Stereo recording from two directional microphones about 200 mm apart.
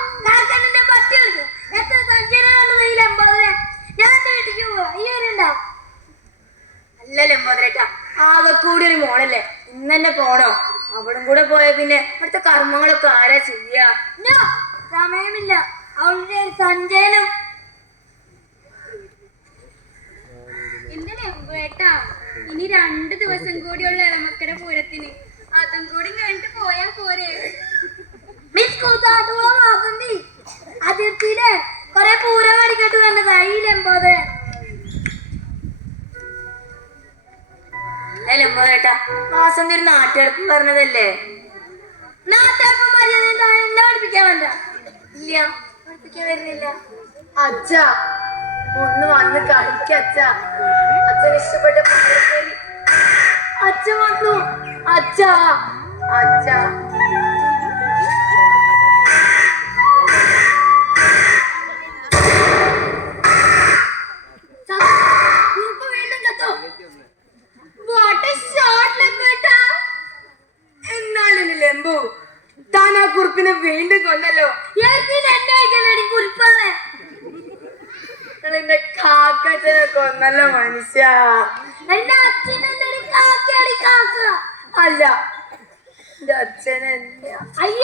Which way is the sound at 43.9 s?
35° left (ahead or behind).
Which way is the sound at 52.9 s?
35° left (ahead or behind).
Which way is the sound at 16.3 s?
35° left (ahead or behind).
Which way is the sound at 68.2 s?
35° left (ahead or behind).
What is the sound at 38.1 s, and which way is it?
A child's voice, 35° left (ahead or behind).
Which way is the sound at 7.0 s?
35° left (ahead or behind).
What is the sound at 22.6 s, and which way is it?
A child's voice, 30° left (ahead or behind).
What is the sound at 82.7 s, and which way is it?
Child singing, 35° left (ahead or behind).